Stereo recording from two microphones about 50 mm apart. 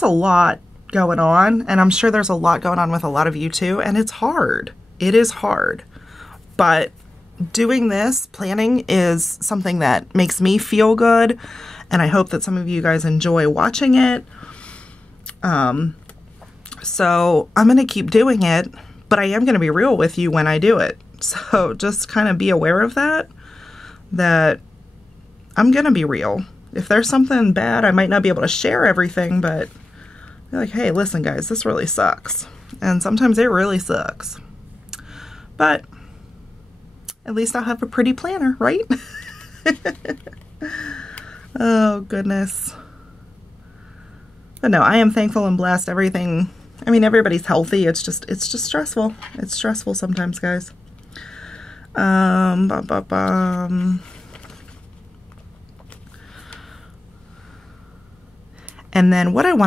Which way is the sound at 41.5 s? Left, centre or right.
Centre.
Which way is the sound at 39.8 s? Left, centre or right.
Centre.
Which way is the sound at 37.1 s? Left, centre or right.
Centre.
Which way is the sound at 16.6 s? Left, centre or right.
Centre.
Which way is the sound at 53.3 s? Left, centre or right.
Centre.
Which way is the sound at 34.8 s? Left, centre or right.
Centre.